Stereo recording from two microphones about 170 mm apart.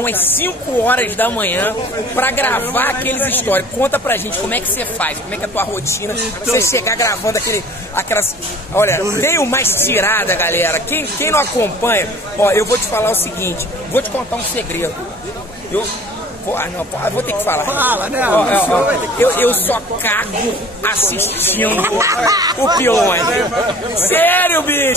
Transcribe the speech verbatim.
Umas cinco horas da manhã pra gravar aqueles stories. Conta pra gente como é que você faz, como é que é a tua rotina, você chegar gravando aquele, aquelas... Olha, tem umas tiradas, galera. Quem, quem não acompanha, ó, eu vou te falar o seguinte, vou te contar um segredo. Eu... Pô, não, pô, eu vou ter que falar. Fala, né? Ó, ó, ó, eu, eu só cago assistindo o Pilões. Sério, bicho!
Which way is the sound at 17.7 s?
10° right (ahead or behind).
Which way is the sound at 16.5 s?
10° left (ahead or behind).